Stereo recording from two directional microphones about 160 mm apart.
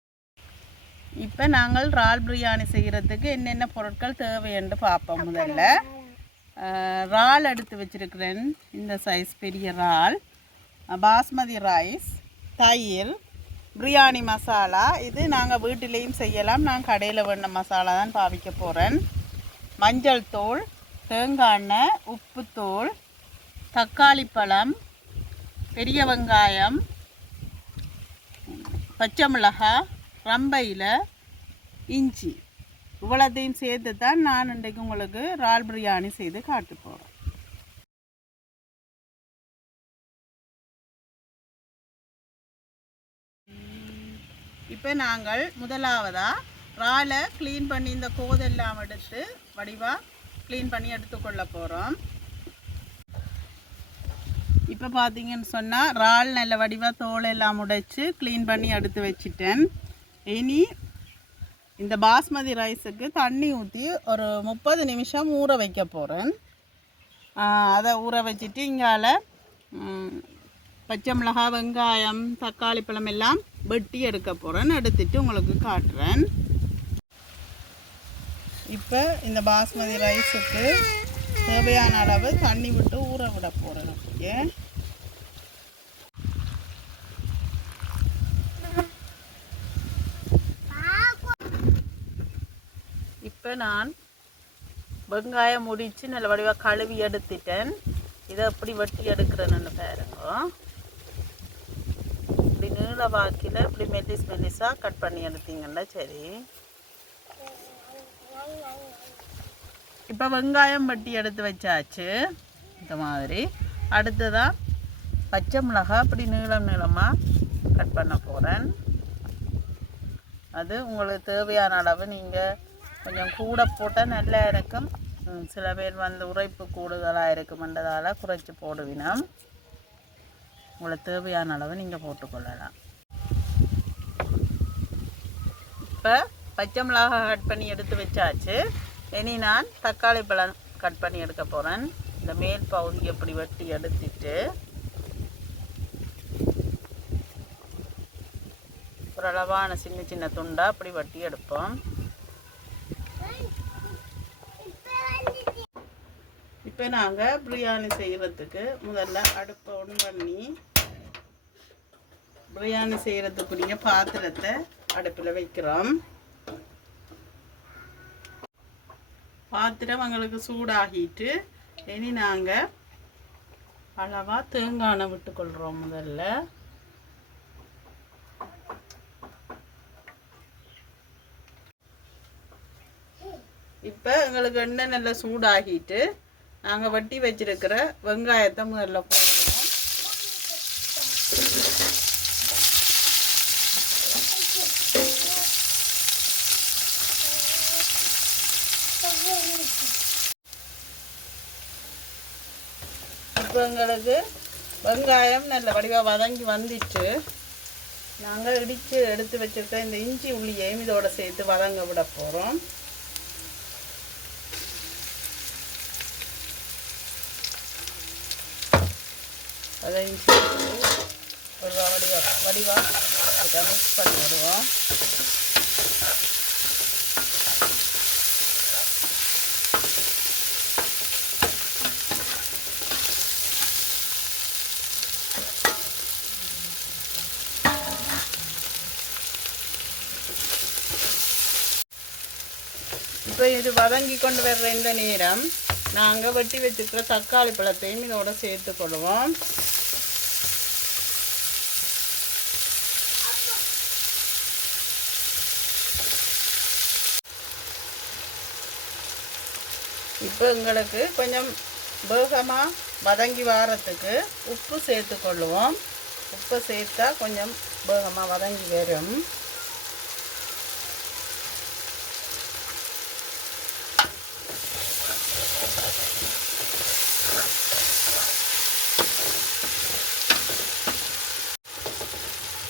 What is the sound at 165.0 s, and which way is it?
Speech, 90° left.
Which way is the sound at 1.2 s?
5° right (ahead or behind).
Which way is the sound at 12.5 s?
45° right (ahead or behind).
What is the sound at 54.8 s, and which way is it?
Speech, centre (ahead or behind).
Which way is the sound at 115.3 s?
20° right (ahead or behind).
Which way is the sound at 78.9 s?
45° right (ahead or behind).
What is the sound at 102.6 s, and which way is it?
Speech, 15° right (ahead or behind).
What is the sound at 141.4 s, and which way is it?
Speech, 10° right (ahead or behind).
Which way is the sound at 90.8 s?
15° right (ahead or behind).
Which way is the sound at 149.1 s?
5° right (ahead or behind).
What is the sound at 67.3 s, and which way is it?
A woman's voice, 15° left (ahead or behind).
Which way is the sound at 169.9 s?
75° left (ahead or behind).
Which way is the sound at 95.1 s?
Centre (ahead or behind).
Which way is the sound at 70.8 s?
Centre (ahead or behind).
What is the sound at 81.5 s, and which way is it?
Speech, 50° right (ahead or behind).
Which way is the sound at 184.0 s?
75° left (ahead or behind).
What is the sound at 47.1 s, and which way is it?
Speech, centre (ahead or behind).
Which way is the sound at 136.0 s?
10° right (ahead or behind).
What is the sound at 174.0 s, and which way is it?
Speech, 60° left (ahead or behind).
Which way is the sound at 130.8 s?
20° right (ahead or behind).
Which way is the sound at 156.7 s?
75° left (ahead or behind).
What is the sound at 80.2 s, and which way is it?
Speech, 75° left (ahead or behind).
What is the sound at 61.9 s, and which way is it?
Speech, 5° right (ahead or behind).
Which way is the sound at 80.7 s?
85° left.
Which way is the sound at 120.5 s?
15° right (ahead or behind).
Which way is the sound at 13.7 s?
10° right (ahead or behind).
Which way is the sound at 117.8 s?
15° right (ahead or behind).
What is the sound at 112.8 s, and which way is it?
Speech, 5° left (ahead or behind).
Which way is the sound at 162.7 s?
90° left.